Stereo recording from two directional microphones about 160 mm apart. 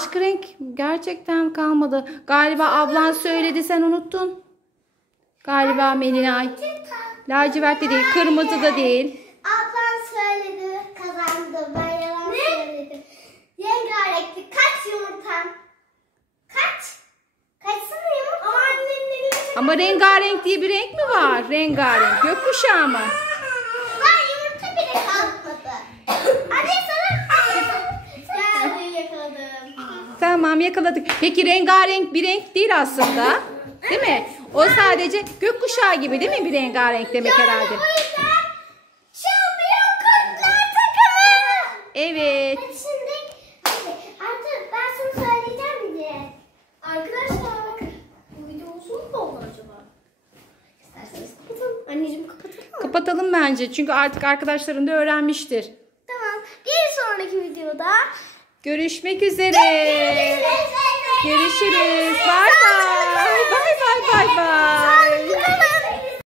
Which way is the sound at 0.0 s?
5° right (ahead or behind).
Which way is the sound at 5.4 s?
10° right (ahead or behind).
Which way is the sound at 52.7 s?
Centre (ahead or behind).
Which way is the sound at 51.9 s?
40° left (ahead or behind).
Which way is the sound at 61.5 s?
Centre (ahead or behind).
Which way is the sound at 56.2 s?
5° left (ahead or behind).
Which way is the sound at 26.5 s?
5° right (ahead or behind).